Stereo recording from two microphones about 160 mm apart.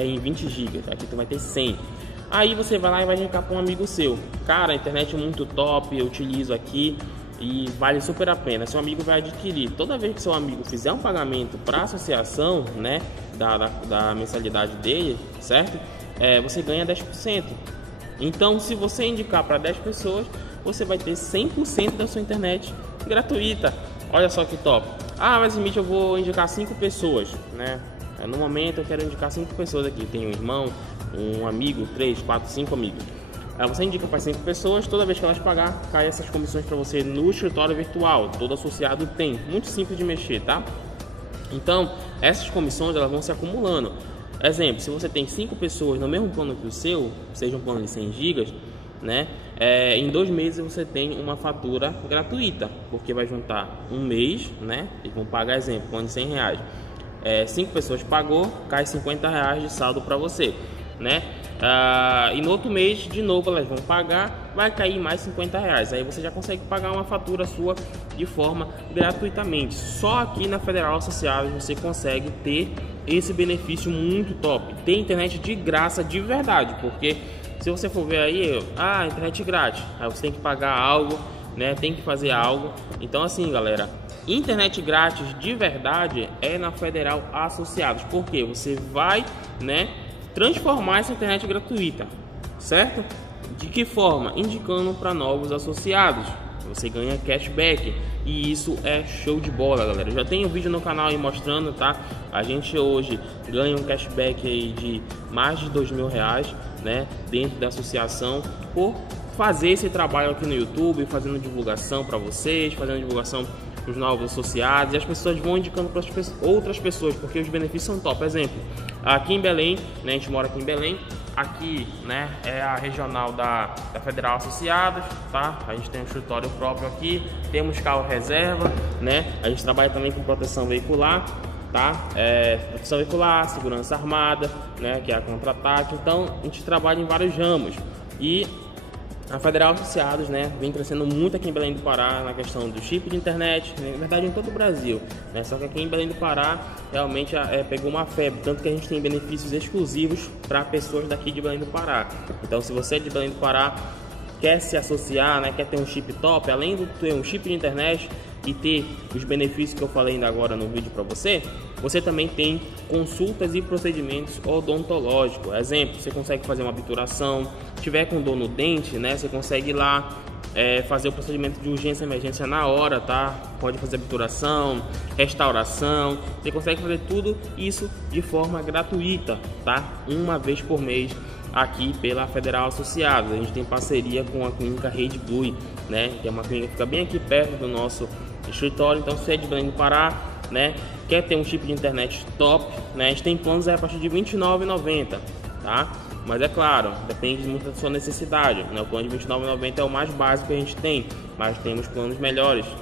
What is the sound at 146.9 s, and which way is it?
A man's voice, 5° right (ahead or behind).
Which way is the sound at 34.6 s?
Centre (ahead or behind).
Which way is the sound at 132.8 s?
Centre (ahead or behind).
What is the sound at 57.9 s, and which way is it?
A man's voice, 15° right (ahead or behind).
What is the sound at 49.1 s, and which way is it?
A man's voice, 10° right (ahead or behind).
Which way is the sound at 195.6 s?
20° right (ahead or behind).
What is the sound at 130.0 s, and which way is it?
Speech, 20° right (ahead or behind).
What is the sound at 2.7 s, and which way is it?
Speech, 15° right (ahead or behind).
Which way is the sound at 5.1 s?
Centre (ahead or behind).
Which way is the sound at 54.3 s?
10° right (ahead or behind).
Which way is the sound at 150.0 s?
30° left (ahead or behind).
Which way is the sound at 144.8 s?
15° right (ahead or behind).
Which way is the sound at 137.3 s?
5° right (ahead or behind).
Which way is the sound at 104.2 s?
15° right (ahead or behind).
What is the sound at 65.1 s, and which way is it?
Speech, centre (ahead or behind).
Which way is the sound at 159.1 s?
10° right (ahead or behind).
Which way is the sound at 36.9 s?
5° right (ahead or behind).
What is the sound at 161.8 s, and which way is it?
Speech, centre (ahead or behind).